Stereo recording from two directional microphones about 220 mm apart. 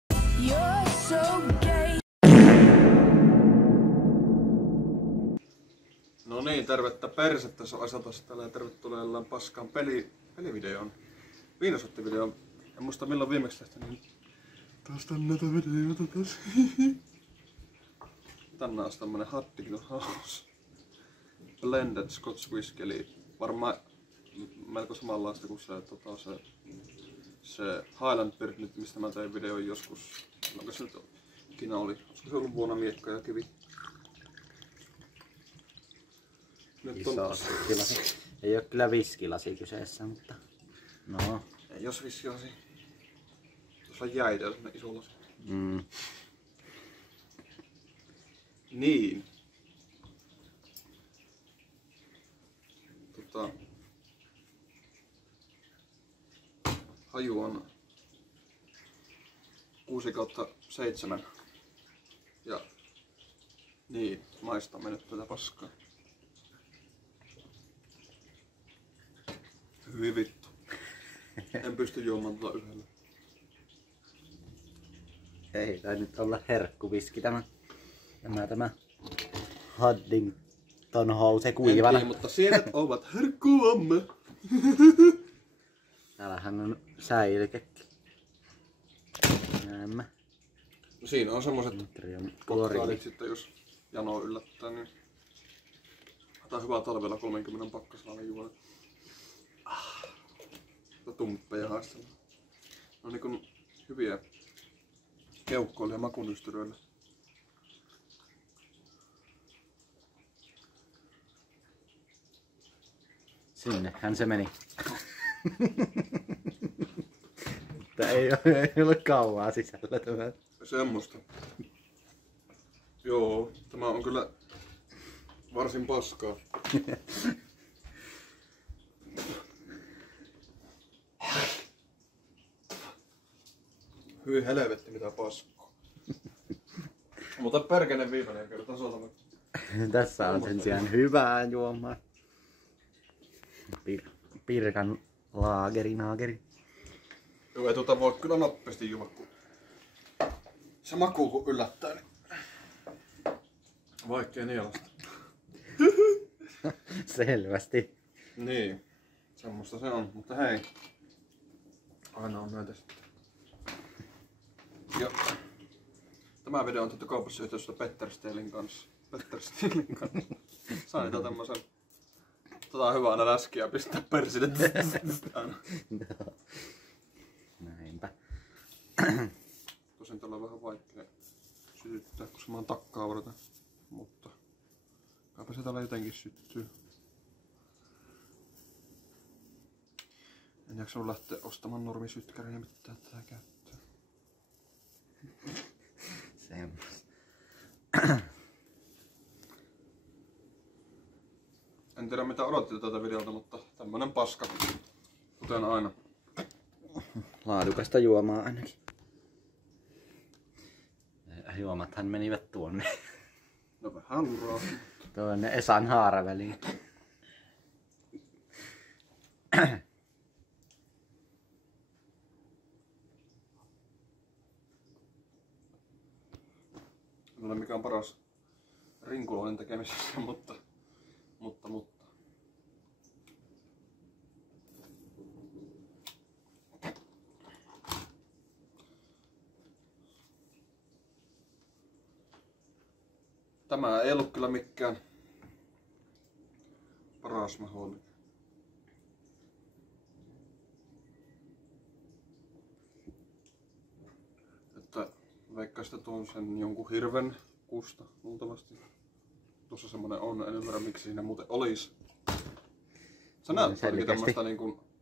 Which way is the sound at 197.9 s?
10° left (ahead or behind).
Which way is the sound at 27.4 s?
Centre (ahead or behind).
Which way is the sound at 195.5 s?
10° left (ahead or behind).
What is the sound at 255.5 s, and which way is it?
Speech, centre (ahead or behind).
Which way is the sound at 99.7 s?
Centre (ahead or behind).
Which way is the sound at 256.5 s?
15° right (ahead or behind).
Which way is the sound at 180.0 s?
Centre (ahead or behind).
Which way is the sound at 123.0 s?
Centre (ahead or behind).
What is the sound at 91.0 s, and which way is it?
Speech, 30° right (ahead or behind).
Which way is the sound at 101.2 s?
Centre (ahead or behind).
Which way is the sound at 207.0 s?
15° left (ahead or behind).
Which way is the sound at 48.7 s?
Centre (ahead or behind).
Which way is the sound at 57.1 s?
Centre (ahead or behind).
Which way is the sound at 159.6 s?
Centre (ahead or behind).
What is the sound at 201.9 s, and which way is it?
Speech, centre (ahead or behind).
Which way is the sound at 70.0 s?
Centre (ahead or behind).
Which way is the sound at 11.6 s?
Centre (ahead or behind).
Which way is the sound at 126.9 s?
5° left (ahead or behind).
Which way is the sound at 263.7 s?
10° right (ahead or behind).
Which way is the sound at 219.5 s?
5° left (ahead or behind).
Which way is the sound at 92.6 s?
5° left (ahead or behind).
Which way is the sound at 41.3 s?
Centre (ahead or behind).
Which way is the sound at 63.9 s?
Centre (ahead or behind).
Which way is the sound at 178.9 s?
Centre (ahead or behind).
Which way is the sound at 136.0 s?
15° right (ahead or behind).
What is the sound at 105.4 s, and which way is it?
Speech, centre (ahead or behind).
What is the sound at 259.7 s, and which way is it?
Speech, 5° right (ahead or behind).